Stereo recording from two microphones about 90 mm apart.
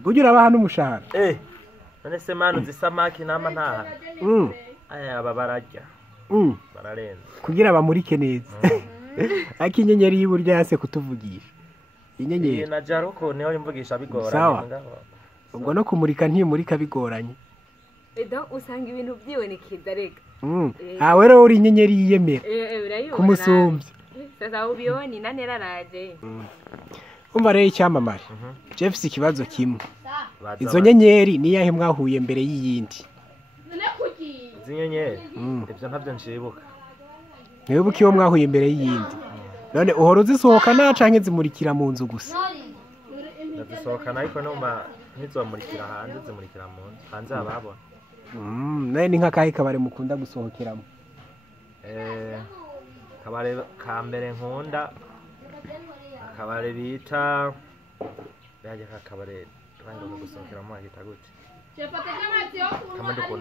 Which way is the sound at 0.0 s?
30° right (ahead or behind).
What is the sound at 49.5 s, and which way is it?
Speech, 30° right (ahead or behind).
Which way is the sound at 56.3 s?
5° right (ahead or behind).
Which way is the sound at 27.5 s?
5° left (ahead or behind).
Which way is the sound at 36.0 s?
15° right (ahead or behind).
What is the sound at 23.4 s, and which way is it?
Speech, 15° left (ahead or behind).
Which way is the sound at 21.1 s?
20° right (ahead or behind).